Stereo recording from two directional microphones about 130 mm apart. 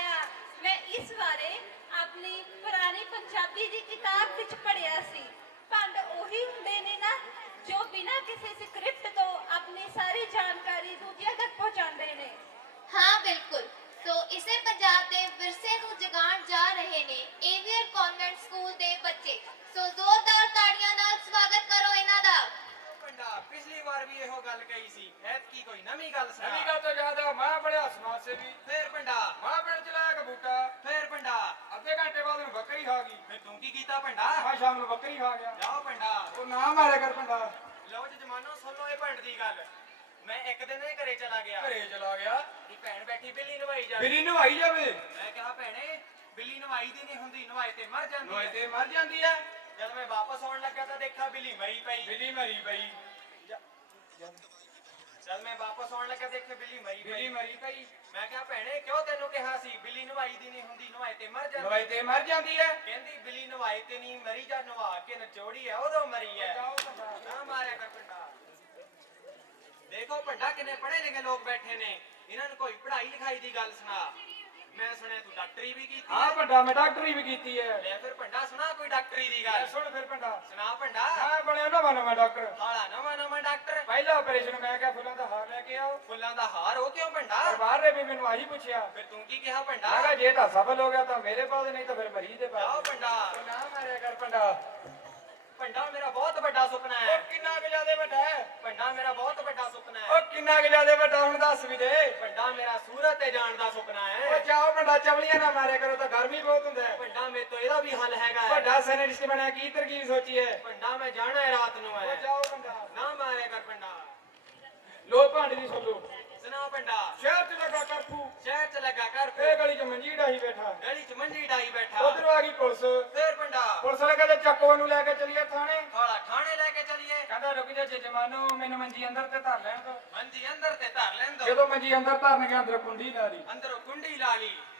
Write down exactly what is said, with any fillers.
मैं इस बारे अपनी पुरानी पंजाबी की किताब विच पढ़िया सी। भंड उही हुंदे ने ना जो बिना किसी स्क्रिप्ट तो अपनी सारी जानकारी दूजियां तक पहुंचाते ने। हाँ बिल्कुल, तो इसे पंजाब दे विरसे नूं जगाण जा रहे ने एवियर कॉन्वेंट स्कूल दे बच्चे। सो जोरदार ताड़ियां नाल स्वागत करो इन्हां दा। पंडा पिछली बार भी इहो गल कही सी, ऐतकी कोई नवी गल सुना। नवी गल तो ज्यादा मां पढ़िया समाज सेवी, फिर पंडा मां पिंड च लाया कबूटा, फिर पंडा अद्धे घंटे बाद में बकरी खा गई। फिर तू की कीता पंडा? मैं शाम ਨੂੰ बकरी खा गया। जाओ पंडा ओ ना मारे कर पंडा। लो जी जमानो सुन लो ए भंड दी गल। मैं एक दिन घरे चला गया। घरे चला गया दी भैन बैठी बिल्ली नवाई जावे। बिल्ली नवाई जावे। मैं कहा भैने बिल्ली नवाई दी नहीं हुंदी, नवाई ते मर जांदी। नवाई ते मर जांदी है। जब मैं वापस आउण लगा तो देखा बिल्ली मरी पई। बिल्ली मरी पई। जब मैं वापस आउण लगा देखे बिल्ली मरी बिल्ली मरी पई। मैं कहा भैने क्यों तेनू कहा सी बिल्ली नवाई दी नहीं हुंदी, नवाई ते मर जांदी। नवाई ते मर जांदी है। कहंदी बिल्ली नवाई ते नहीं मरी, जा नवा के नचोड़ी है ओदों मरी है। ना मारिया कर पंडा। देखो पंडा किन्ने पढ़े लिखे लोग बैठे ने, इन्हां नूं कोई पढ़ाई लिखाई दी गल सुना। मैं सुने तू डॉक्टरी भी कीती है। हां पंडा मैं डॉक्टरी भी कीती है। ले फिर पंडा सुना कोई डॉक्टरी दी गल। सुन फिर पंडा सुना पंडा। हां बणिया नवा नवा डॉक्टर। हाला नवा नवा डॉक्टर। पहला ऑपरेशन मैं क्या फुल्लां दा हार लेके आओ। फुल्लां दा हार हो क्यों पंडा? दरबार ने भी मैनू आही पूछया। फिर तू की कहा पंडा? मैं कहा जे ता सफल हो गया तो मेरे पास, नहीं तो फिर मरीज दे पास। जाओ पंडा ना मारिया कर पंडा। पंडा मेरा बहुत बड़ा सुपना है। ओ किन्ना के ज्यादा बड़ा है? पंडा मेरा बहुत बड़ा सुपना है। ओ किन्ना के ज्यादा बड़ा हुण दस भी दे। पंडा मेरा सूरत ते जाण दा सुपना है। ओ जाओ पंडा चवलियां ना मारे करो तो गर्मी बहुत हुंदा है। पंडा मैं तो एदा भी हल हैगा। बड़ा साइंटिस्ट बना की तरकीब सोची है। पंडा मैं जाना है रात नु है। ओ जाओ पंडा ना मारे कर पंडा। लो भांड दी सुन लो। सुना पंडा। शहर च लगा करफू। शहर च लगा करफू। ए गली च मंजी डाही बैठा। गली च मंजी डाही बैठा। उधर आ गई पुलिस। फिर पंडा पुलिस वाले कहते चक्को नूं लेके चलिए थाने। हाला थाने लेके चलिए। कहंदा रुक जा जे जमानो मैनू मंजी अंदर ते धर लैण दो। मंजी अंदर ते धर लैण दो। जदों मंजी अंदर धरन गया अंदर कुंडी ला ली। अंदर कुंडी ला ली।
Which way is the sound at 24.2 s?
10° left (ahead or behind).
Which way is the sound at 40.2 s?
15° left (ahead or behind).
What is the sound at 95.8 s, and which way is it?
A man's voice, 15° left (ahead or behind).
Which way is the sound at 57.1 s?
15° left (ahead or behind).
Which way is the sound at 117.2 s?
15° left (ahead or behind).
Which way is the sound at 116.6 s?
15° left (ahead or behind).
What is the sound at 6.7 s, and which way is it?
A woman's voice, 15° left (ahead or behind).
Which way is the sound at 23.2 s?
15° left (ahead or behind).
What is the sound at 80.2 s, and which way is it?
A man's voice, 15° left (ahead or behind).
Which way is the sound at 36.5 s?
10° left (ahead or behind).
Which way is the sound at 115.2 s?
20° left (ahead or behind).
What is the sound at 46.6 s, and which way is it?
A man's voice, 20° left (ahead or behind).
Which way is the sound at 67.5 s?
15° left (ahead or behind).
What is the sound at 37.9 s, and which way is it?
A man's voice, 30° left (ahead or behind).